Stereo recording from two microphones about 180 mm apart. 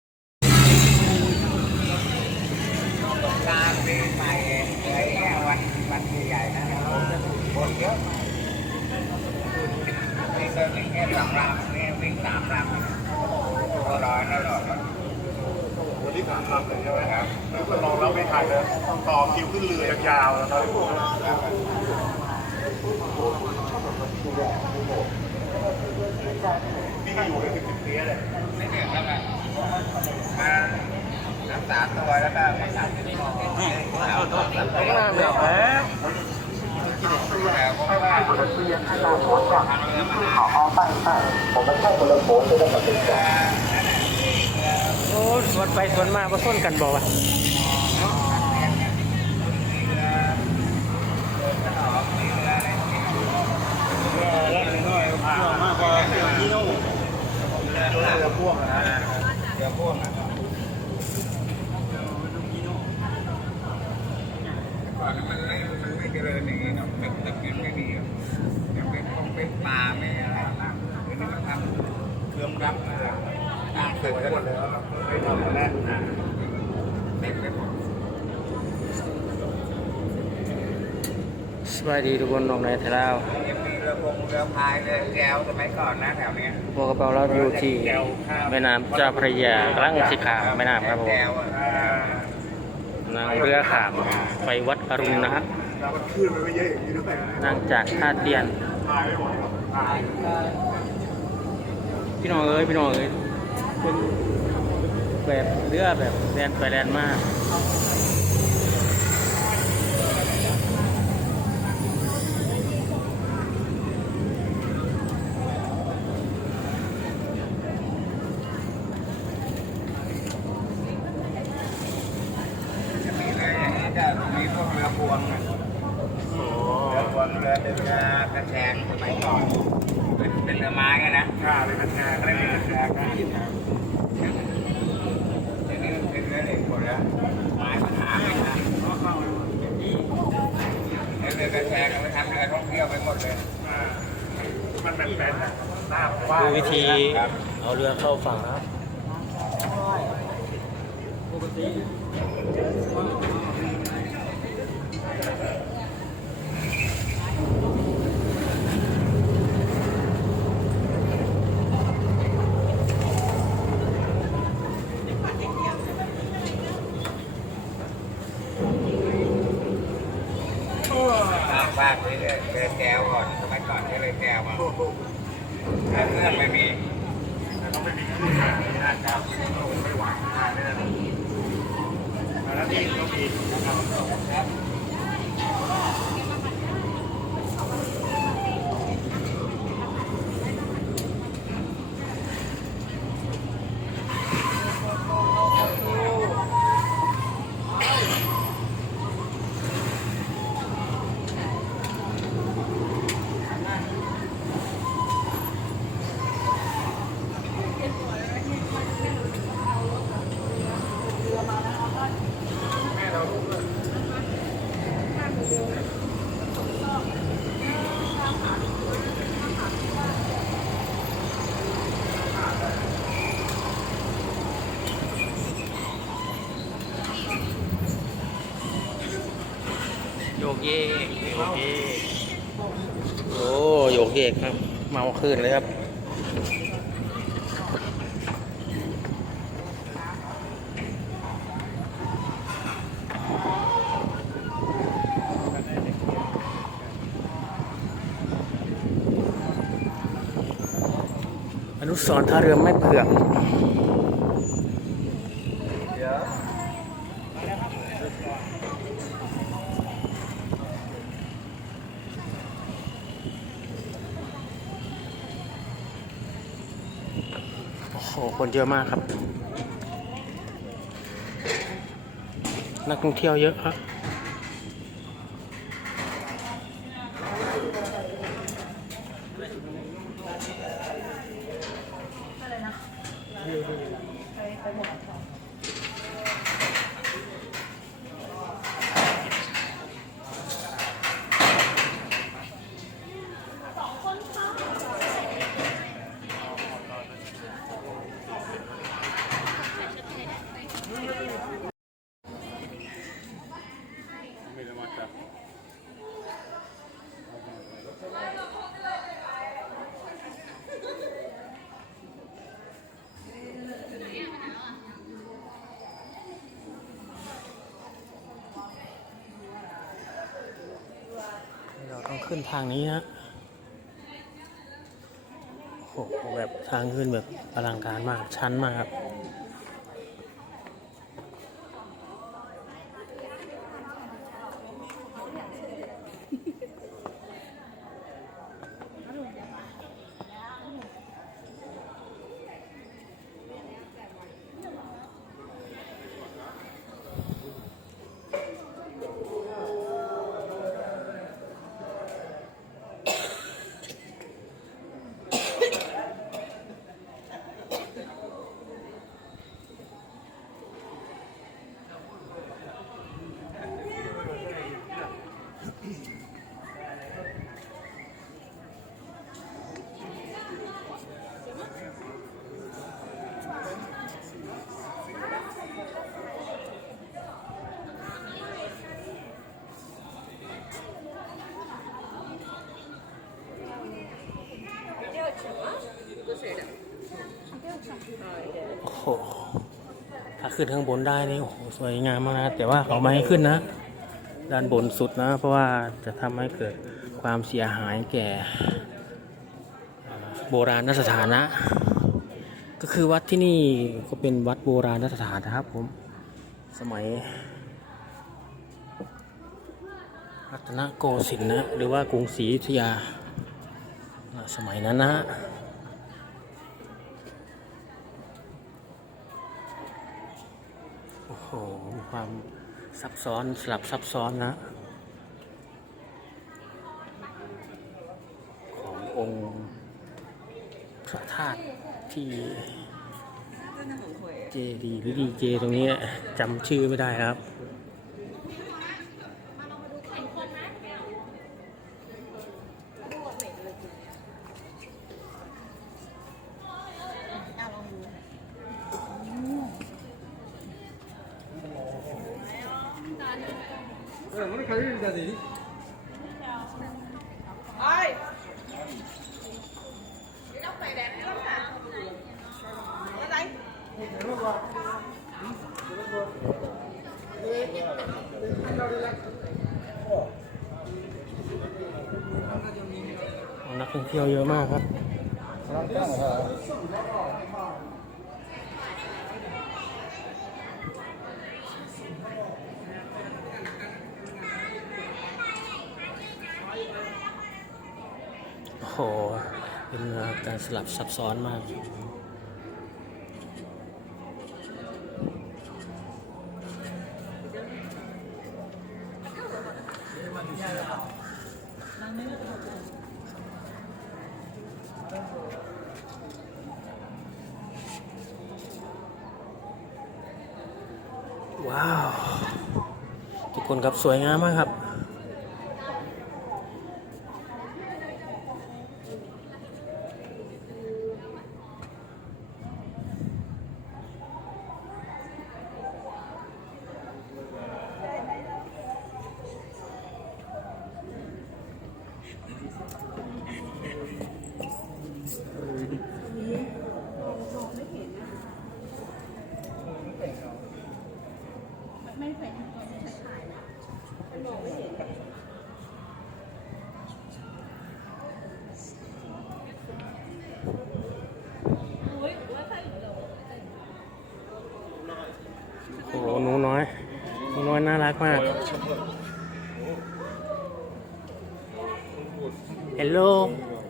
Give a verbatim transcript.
การปีใหม่อะไรเงี้ยวันวันใหญ่ๆนะเราจะคนเยอะนี่ก็วิ่งแค่สองรำนี่วิ่งสามรำตัวร้อยแล้วหรอวันนี้สามรำเลยใช่ไหมครับเราลองแล้วไม่ทันเลยต่อคิวขึ้นเรือยาวๆแล้วครับพี่ก็อยู่ในสิบสิบปีเลยไม่เหนื่อยครับมาน้ำสามตัวแล้วก็ไม่ตัดที่นี่ต้องหน้าเหนื่อยแล้วแต่เพราะว่าทางเรือมันขอตั้งตั้งผมก็เข้าคนละโผล่จะได้มาเป็นตัวโอ้สวนไปสวนมาผสมกันบอกว่ามากกว่าเรือที่โน่เรือพ่วงนะเรือพ่วงอ่ะก่อนมันไม่มันไม่เจริญอย่างนี้เนาะตึกตึกยังไม่มียังเป็นคงเป็นป่าไม่อะไรมากเดี๋ยวนี้มันทำเครื่องรับต่างตึกหมดเลยไม่ทำแล้วเต็มไปหมดสวัสดีทุกคนน้องในไทยแล้วเรือพงเรือพายเรือแก้วสมัยก่อนนะแถวนี้พวกกระเป๋าเราอยู่ที่แม่น้ำเจ้าพระยากำลังสิขามแม่น้ำครับผมนั่งเรือขามไปวัดอรุณนะฮะนั่งจากท่าเตียนพี่น้องเอ้ยพี่น้องเอ้ยเป็นแบบเรือแบบแดนไปแดนมากมีพวกเรือพวงนะเรือพวงเรือเรือกระแชงสมัยก่อนเป็นเป็นเรือไม้ไงนะค่ะเรือกระแชงไม่เป็นกระแชงนะเดี๋ยวนี้เป็นเรือเหล็กหมดแล้วไม้มันหาไม่ได้เพราะเขาเป็นที่เรือกระแชงมันทำเรือท่องเที่ยวไปหมดเลยมันเป็นแบบดูวิธีเอาเรือเข้าฝั่งครับปกติบ้านเลยเรือแก้วก่อนสมัยก่อนใช้เรือแก้วมาแต่เรื่องไม่มีต้องไม่มีเครื่องนะครับไม่หวานไม่ได้แล้วนี่ต้องมีนะครับโยกเยกโยกเยกโอ้โยกเยกครับเมาขึ้นเลยครับอนุสรณ์ท่าเรือแม่เผือกโอ้คนเยอะมากครับนักท่องเที่ยวเยอะครับ สองคนค่ะไม่ได้มาจากเราต้องขึ้นทางนี้นะโอ้โหแบบทางขึ้นแบบอลังการมากชันมากครับโอ้โหถ้าขึ้นข้างบนได้นี่โอ้โหสวยงามมากนะแต่ว่าเขาไม่ให้ขึ้นนะด้านบนสุดนะเพราะว่าจะทำให้เกิดความเสียหายแก่โบราณสถานนะก็คือวัดที่นี่ก็เป็นวัดโบราณสถานนะครับผมสมัยรัตนโกสินทร์นะหรือว่ากรุงศรีอยุธยาสมัยนั้นนะโอ้โหมีความซับซ้อนสลับซับซ้อนนะขององค์พระธาตุที่เจดีหรือดีเจตรงนี้จำชื่อไม่ได้ครับนักท่องเที่ยวเยอะมากครับโอ้โหเป็นการสลับซับซ้อนมากว้าวทุกคนครับสวยงามมากครับไม่เป็นตัวที่ใช้ถ่ายนะมันมองไม่เห็นโอ้โหหนูน้อยหนูน้อยน่ารักมาก Hello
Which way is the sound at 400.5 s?
45° left (ahead or behind).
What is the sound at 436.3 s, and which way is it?
A man's voice, 15° left (ahead or behind).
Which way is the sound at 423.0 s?
10° left (ahead or behind).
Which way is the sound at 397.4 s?
10° left (ahead or behind).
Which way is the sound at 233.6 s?
5° right (ahead or behind).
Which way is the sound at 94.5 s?
Centre (ahead or behind).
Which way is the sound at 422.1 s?
15° left (ahead or behind).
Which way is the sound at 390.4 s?
30° left (ahead or behind).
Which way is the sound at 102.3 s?
5° left (ahead or behind).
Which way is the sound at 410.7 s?
25° left (ahead or behind).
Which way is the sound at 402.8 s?
45° left (ahead or behind).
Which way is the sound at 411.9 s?
Centre (ahead or behind).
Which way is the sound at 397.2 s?
5° right (ahead or behind).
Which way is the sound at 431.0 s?
25° left (ahead or behind).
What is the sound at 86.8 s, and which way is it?
Speech, 15° right (ahead or behind).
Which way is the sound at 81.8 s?
15° right (ahead or behind).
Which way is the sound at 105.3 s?
Centre (ahead or behind).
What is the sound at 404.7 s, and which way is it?
Speech, 40° left (ahead or behind).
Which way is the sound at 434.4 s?
15° left (ahead or behind).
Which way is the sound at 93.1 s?
15° left (ahead or behind).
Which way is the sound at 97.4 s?
5° left (ahead or behind).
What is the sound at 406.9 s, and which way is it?
Speech, 15° left (ahead or behind).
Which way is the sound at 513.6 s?
30° left (ahead or behind).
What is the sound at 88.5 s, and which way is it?
Speech, 10° right (ahead or behind).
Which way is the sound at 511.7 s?
20° left (ahead or behind).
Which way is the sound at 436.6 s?
30° left (ahead or behind).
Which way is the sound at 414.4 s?
30° left (ahead or behind).